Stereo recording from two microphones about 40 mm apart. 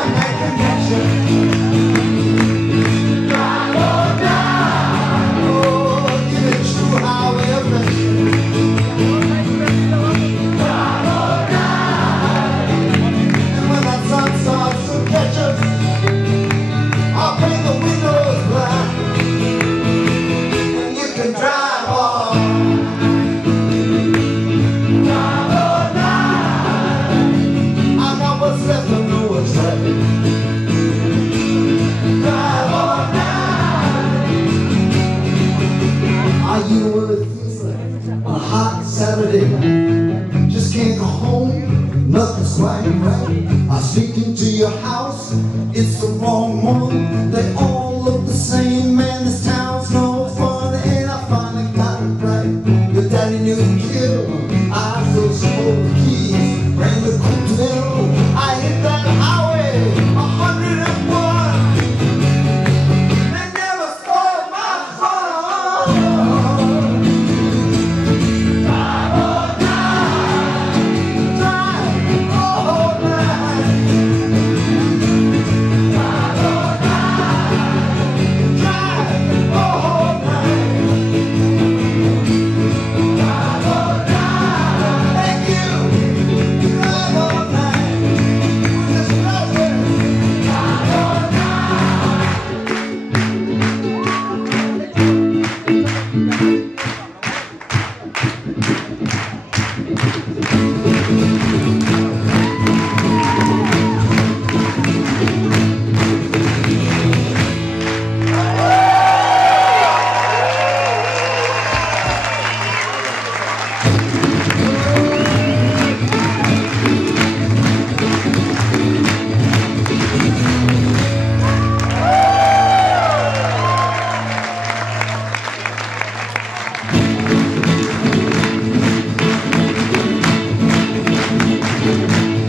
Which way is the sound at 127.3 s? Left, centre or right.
Centre.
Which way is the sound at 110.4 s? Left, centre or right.
Centre.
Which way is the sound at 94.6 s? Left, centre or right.
Centre.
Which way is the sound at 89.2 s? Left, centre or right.
Centre.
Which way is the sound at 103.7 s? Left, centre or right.
Centre.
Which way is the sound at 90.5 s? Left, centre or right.
Centre.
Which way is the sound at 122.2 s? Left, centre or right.
Left.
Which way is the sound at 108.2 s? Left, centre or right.
Centre.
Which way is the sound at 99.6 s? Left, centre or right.
Centre.